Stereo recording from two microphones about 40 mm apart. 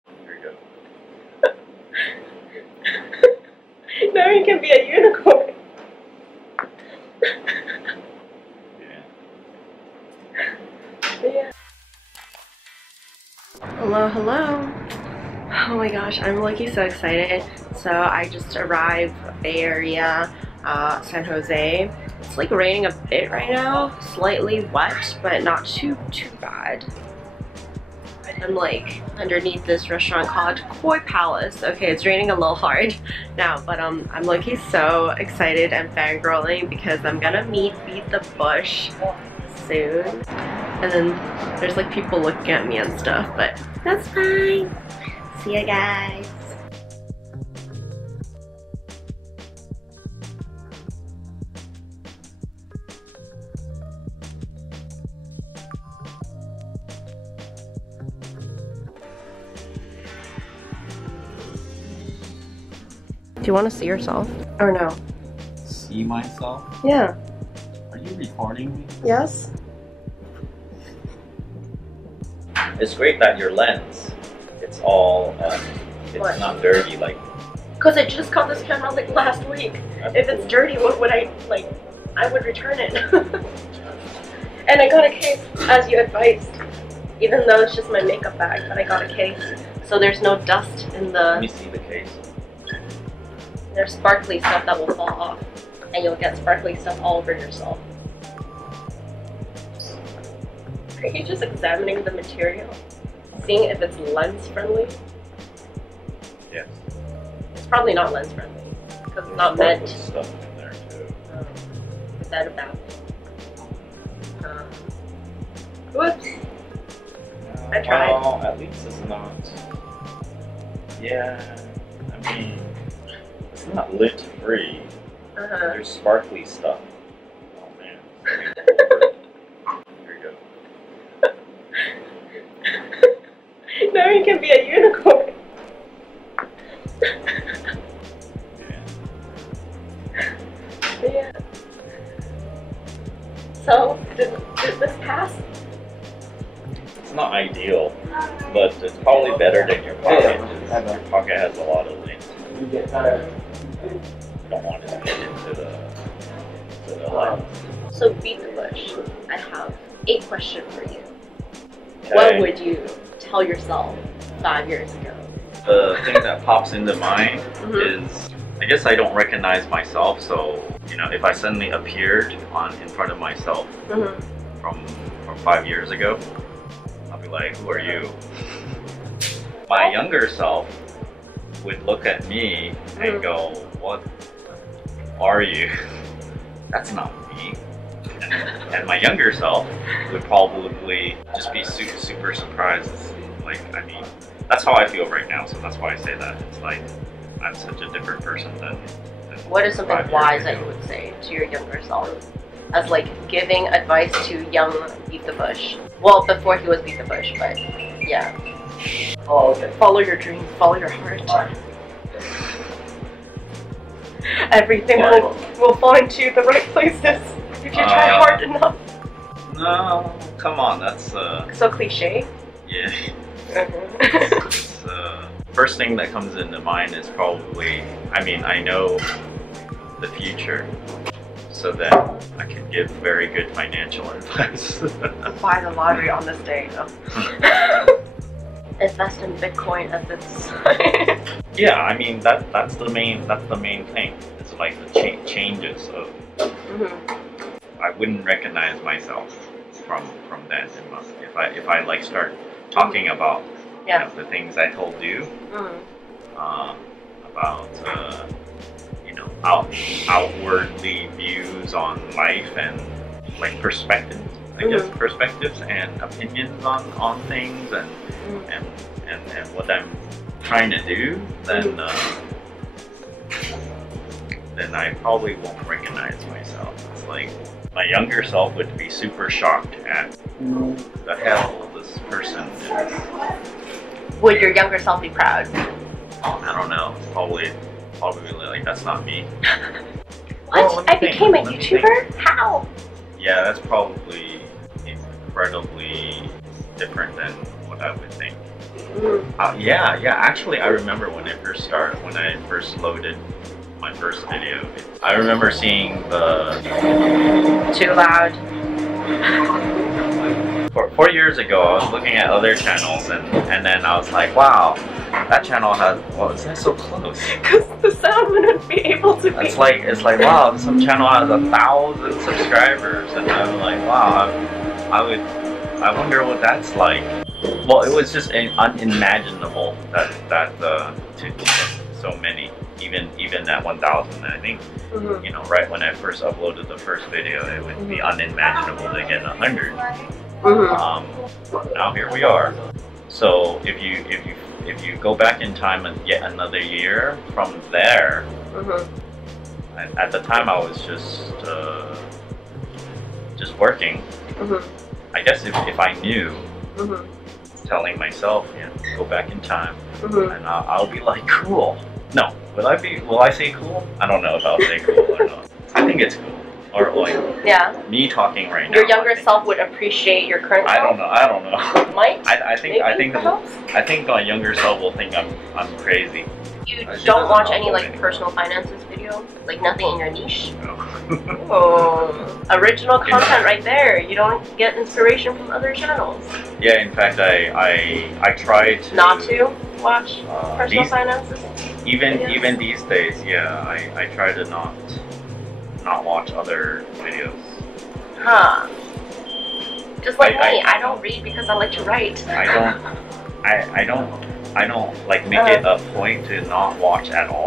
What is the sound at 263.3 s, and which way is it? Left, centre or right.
Music, centre.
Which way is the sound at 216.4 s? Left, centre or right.
Centre.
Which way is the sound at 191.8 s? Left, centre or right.
Right.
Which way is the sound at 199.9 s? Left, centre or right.
Centre.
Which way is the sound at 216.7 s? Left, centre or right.
Centre.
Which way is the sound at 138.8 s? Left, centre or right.
Centre.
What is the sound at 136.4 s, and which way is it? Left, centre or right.
Music, centre.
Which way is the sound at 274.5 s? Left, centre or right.
Centre.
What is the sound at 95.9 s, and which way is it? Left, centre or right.
A woman's voice, centre.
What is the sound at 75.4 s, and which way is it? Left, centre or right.
Speech, right.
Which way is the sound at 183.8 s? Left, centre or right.
Right.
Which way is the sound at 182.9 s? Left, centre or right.
Centre.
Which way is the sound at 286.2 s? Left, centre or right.
Centre.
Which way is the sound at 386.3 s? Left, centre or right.
Centre.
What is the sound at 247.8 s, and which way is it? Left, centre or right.
Speech, centre.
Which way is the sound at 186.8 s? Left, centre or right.
Centre.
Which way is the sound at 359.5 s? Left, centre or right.
Centre.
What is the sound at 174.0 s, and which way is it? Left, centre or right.
Music, centre.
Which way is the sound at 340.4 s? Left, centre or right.
Centre.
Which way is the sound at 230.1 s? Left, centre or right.
Centre.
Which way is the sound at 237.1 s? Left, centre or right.
Centre.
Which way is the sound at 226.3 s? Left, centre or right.
Centre.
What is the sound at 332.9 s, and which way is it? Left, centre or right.
Speech, centre.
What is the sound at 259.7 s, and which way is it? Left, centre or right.
Speech, right.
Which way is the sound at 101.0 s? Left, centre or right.
Centre.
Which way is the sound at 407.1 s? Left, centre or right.
Centre.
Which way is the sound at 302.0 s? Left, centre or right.
Centre.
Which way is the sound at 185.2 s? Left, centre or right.
Centre.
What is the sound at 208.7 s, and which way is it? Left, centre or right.
Speech, right.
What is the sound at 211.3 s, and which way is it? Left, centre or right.
Speech, left.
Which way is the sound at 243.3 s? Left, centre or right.
Centre.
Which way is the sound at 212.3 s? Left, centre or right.
Right.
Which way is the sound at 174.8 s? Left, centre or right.
Centre.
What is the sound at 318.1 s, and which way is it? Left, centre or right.
Speech, centre.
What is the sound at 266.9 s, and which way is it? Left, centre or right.
Speech, centre.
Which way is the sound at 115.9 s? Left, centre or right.
Centre.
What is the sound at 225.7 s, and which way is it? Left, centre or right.
Speech, right.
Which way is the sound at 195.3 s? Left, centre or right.
Right.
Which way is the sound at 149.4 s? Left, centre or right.
Right.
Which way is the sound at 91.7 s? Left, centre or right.
Centre.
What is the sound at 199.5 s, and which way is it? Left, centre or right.
Speech, centre.